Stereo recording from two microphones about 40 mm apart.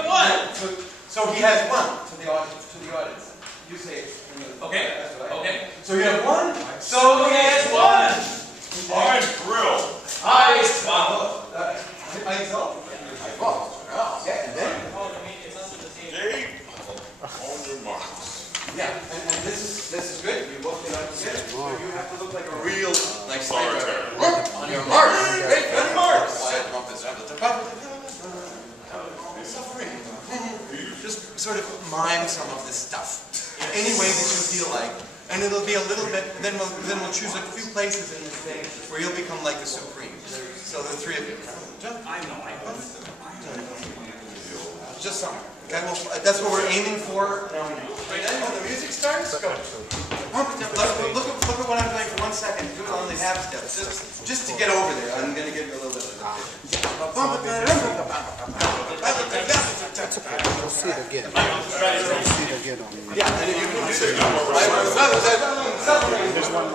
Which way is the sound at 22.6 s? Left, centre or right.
Centre.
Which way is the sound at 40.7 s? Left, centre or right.
Centre.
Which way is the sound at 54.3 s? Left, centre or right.
Centre.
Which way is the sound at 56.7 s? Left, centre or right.
Centre.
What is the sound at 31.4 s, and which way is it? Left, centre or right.
A man's voice, centre.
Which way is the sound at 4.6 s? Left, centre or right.
Centre.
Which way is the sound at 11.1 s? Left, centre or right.
Centre.